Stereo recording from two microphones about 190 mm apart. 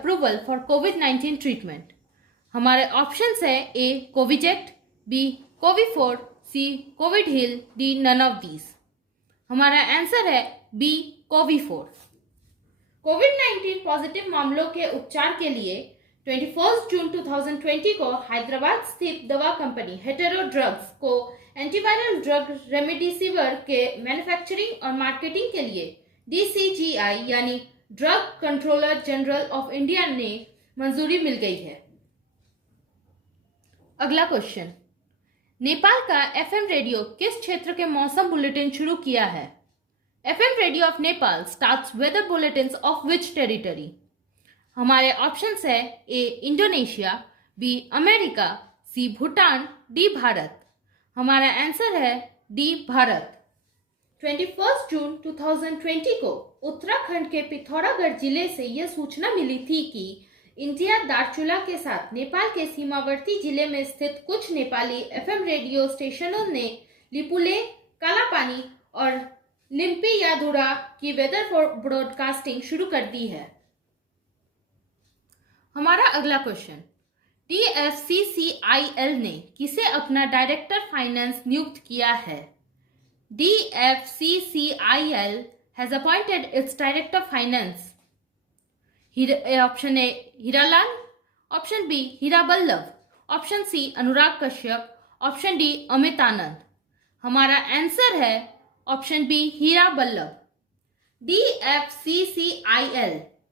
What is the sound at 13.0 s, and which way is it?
A woman's voice, 55° right (ahead or behind).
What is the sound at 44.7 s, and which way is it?
A woman's voice, 50° right (ahead or behind).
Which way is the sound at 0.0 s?
50° right (ahead or behind).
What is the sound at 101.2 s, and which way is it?
A woman's voice, 55° right (ahead or behind).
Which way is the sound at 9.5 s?
50° right (ahead or behind).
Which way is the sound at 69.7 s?
55° right (ahead or behind).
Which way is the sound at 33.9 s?
50° right (ahead or behind).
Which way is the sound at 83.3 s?
55° right (ahead or behind).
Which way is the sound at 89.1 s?
55° right (ahead or behind).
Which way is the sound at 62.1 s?
55° right (ahead or behind).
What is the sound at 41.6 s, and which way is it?
A woman's voice, 50° right (ahead or behind).